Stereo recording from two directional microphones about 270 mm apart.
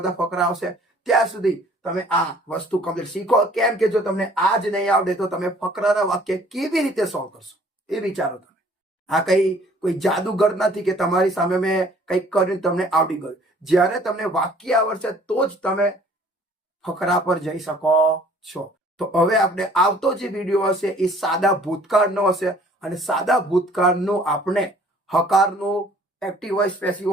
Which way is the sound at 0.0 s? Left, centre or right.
Centre.